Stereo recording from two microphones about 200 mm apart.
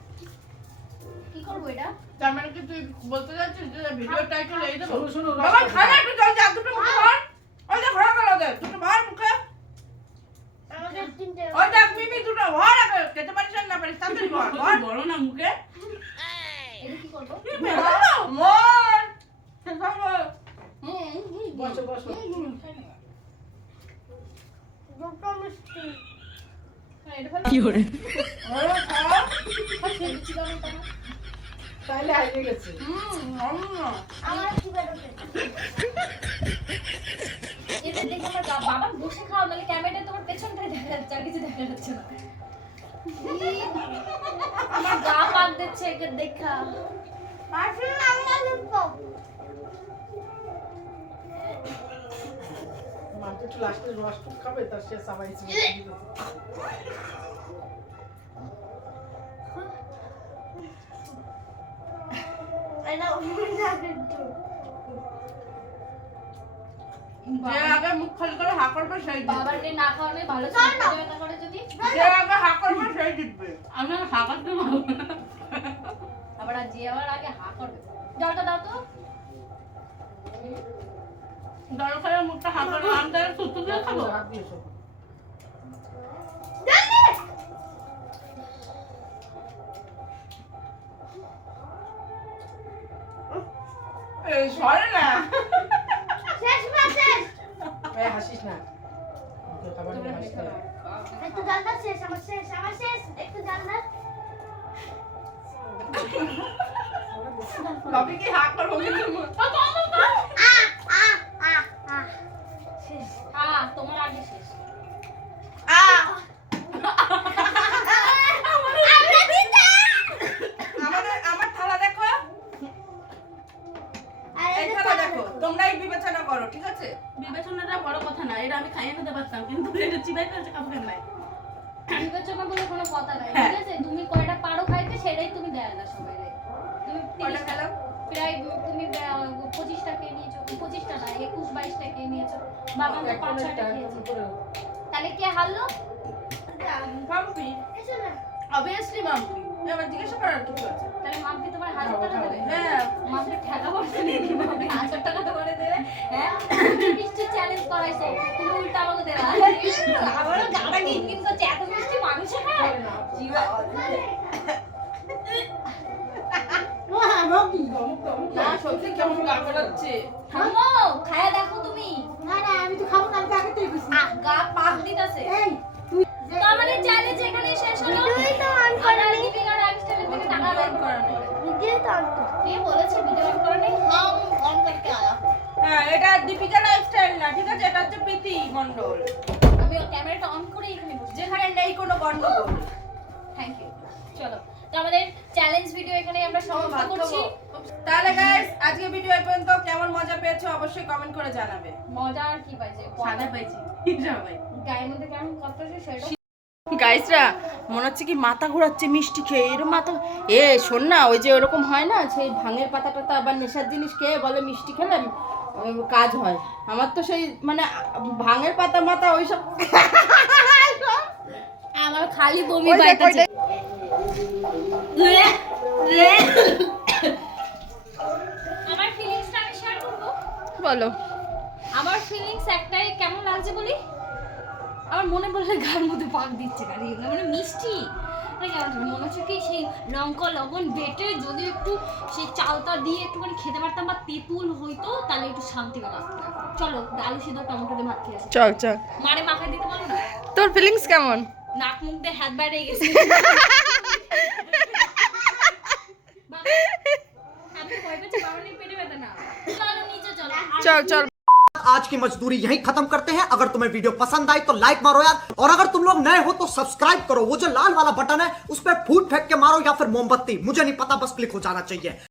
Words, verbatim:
কি করব এটা? তার মানে কি তুই বলতে যাচ্ছিস যে ভিডিও টাইটেল এই দেব? শোনো শোনো বাবা খানা একটু জল দে, দুটো মুখে ভর। ওই যে ভরা গেল দে, দুটো ভর মুখে। আমাদের তিনটে। ওই দেখ মিমি দুটো ভর আগে, খেতে পারিস না পারিস তাড়াতাড়ি ভর। ভর বড় না মুখে। এটা কি করব? মর। খাবো। হুম বসো বসো। দুটো মিষ্টি। কি করে? আরে খাও। খেয়েছি না এটা। তাইলে হারিয়ে গেছে। হুম আমার কি বেরোবে? এটা দেখে আমার বাবা বসে খাও, নালে ক্যামেরাটা তোমার পেছনটাই দেখা যাচ্ছে, আর কিছু দেখা যাচ্ছে না। আমার গা পাক দিচ্ছে একে দেখা। আসলে আমরা লুপো। মাকে তো লাস্টে রসটু খাবে, তার সে সাবাইছে দিয়ে দিতে। এটা উঠে কিন্তু যে আগে মুখ খালি করে হা করবে সেই দিবে। বাবাকে না খাওয়ালে ভালো চলে না করে যদি যে আগে হা করবে সেই দিবে। আমি হা করতে পারবো না। আবার যে আবার আগে হা করবে। জলটা দাও তো। জল খাওয়া মুখটা হা করে আমরা সুতু দিয়ে খাবো। জলদি এই সরে না। শেষ শেষ এই হাসিস না। তো খাবার নিয়ে হাসিস না। একটু জলটা শেষ আমার শেষ আমার শেষ একটু জল দাও। বাবি কি হাত করব কিন্তু আ আ আ আ শেষ আ তোমার আগে শেষ আ আমরা দিতা আমাদের আমার থালা দেখো। এই থালা দেখো, তোমরাই বিবেচনা করো ঠিক আছে? বিবেচনাটা বড় কথা না, এটা আমি খাইয়ে খেতে পারতাম কিন্তু এটা চিবাই ফেলছে কাপড়ের নাই। বিবেচনা বলে কোনো কথা নাই ঠিক আছে? তুমি কয়টা পারো খাইতে সেটাই তুমি দেয় না সবাইরে। তুমি কয়টা খেলো? প্রায় তুমি পঁচিশ টা খেয়ে নিয়েছো, পঁচিশ টা না একুশ বাইশ টা খেয়ে নিয়েছো। বাবা তো পাঁচ ছয় টা খেয়েছে। তাহলে কে হারলো? মাম্পি। এসো না obviously মাম্পি। এবার জিজ্ঞাসা করার কিছু আছে? তাহলে মাম্পি তোমার হাজার টাকা দেবে? হ্যাঁ মাম্পি টাকা বলতে নেই, মাম্পি হাজার টাকা তো করে দেবে। হ্যাঁ মিষ্টি চ্যালেঞ্জ করাইছো তুমি, উল্টা আমাকে দেবা। আবারও গাড়া গিনগিন করছে, এত মিষ্টি মানুষ খায় জিবা। না সত্যি কেমন গা লাগছে। থামো খায়া দেখো তুমি। না না আমি তো খাবো না, আমি আগে থেকে বুঝছি। আ গা পাক দিতাছে। এই তুই তো আমাদের চ্যালেঞ্জ এখানে শেষ হলো। তুই তো অন করে নি ভিডিও আর স্টাইল থেকে টাকা অন করানো। ভিডিও তো অন কর। কে বলেছে ভিডিও অন করে নি? হাম অন করতে আয়া। হ্যাঁ এটা দীপিকা লাইফস্টাইল না ঠিক আছে? এটা হচ্ছে প্রীতি মণ্ডল। আমি ক্যামেরাটা অন করে এখানে বসে, যেখানে নেই কোনো গন্ডগোল। Thank you. চলো তো আমাদের চ্যালেঞ্জ ভিডিও এখানে আমরা সমাপ্ত করছি। তাহলে গাইস আজকে ভিডিও এই পর্যন্ত। কেমন মজা পেয়েছো অবশ্যই কমেন্ট করে জানাবে। মজা আর কি পাইছে? সাদা পাইছি সবাই। গায়ের মধ্যে কেমন করতেছে সেটা গাইসরা মনে হচ্ছে কি মাথা ঘোরাচ্ছে মিষ্টি খেয়ে। এরকম মাথা এ শোন না, ওই যে ওরকম হয় না সেই ভাঙের পাতা টাতা আবার নেশার জিনিস খেয়ে বলে মিষ্টি খেলে কাজ হয়। আমার তো সেই মানে ভাঙের পাতা মাথা ওইসব আমার খালি বমি পাইতেছে। আমার ফিলিংসটা আমি শেয়ার করব। বলো। আমার ফিলিংস একটাই, কেমন লাগছে বলি? আমার মনে বললে গার মধ্যে পাক দিচ্ছে গাড়ি, মানে মিষ্টি মনে হচ্ছে কি সেই লঙ্কা লবণ বেটে যদি একটু সেই চালটা দিয়ে একটুখানি খেতে পারতাম বা তেঁতুল হইতো তাহলে একটু শান্তি লাগতো। চলো আলু সিদ্ধ টমেটো দিয়ে ভাত খেয়ে আসি। চল চল মারে মাখাই দিতে পারো না? তোর ফিলিংস কেমন? নাক মুখ দিয়ে হাত বাইরে গেছে। चल चल आज की मजदूरी यहीं खत्म करते हैं। अगर तुम्हें वीडियो पसंद आई तो लाइक मारो यार, और अगर तुम लोग नए हो तो सब्सक्राइब करो। वो जो लाल वाला बटन है उस पर फूट फेंक के मारो या फिर मोमबत्ती, मुझे नहीं पता, बस क्लिक हो जाना चाहिए।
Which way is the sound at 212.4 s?
10° left (ahead or behind).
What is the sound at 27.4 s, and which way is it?
Speech, centre (ahead or behind).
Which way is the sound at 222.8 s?
45° right (ahead or behind).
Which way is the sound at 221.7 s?
25° right (ahead or behind).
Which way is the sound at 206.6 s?
5° left (ahead or behind).